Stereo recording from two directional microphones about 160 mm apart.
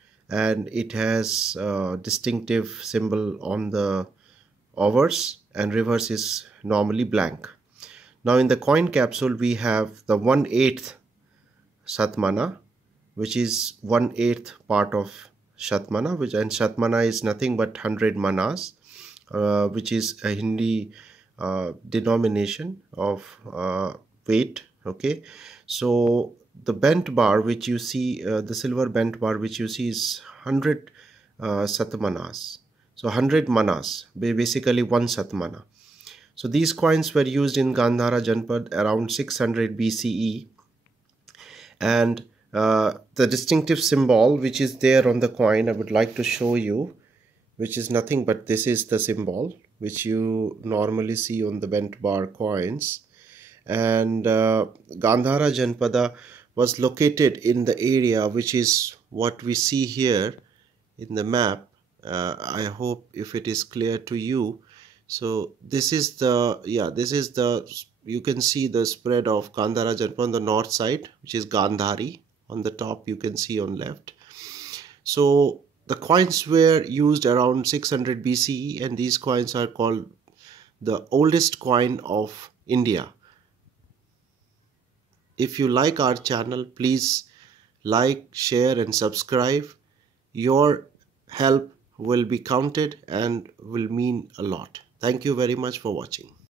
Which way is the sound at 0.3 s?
5° right (ahead or behind).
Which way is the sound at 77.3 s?
20° right (ahead or behind).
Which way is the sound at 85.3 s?
20° right (ahead or behind).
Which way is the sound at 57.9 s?
20° right (ahead or behind).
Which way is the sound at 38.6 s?
Centre (ahead or behind).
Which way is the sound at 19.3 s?
5° right (ahead or behind).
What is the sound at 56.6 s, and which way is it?
Speech, 15° right (ahead or behind).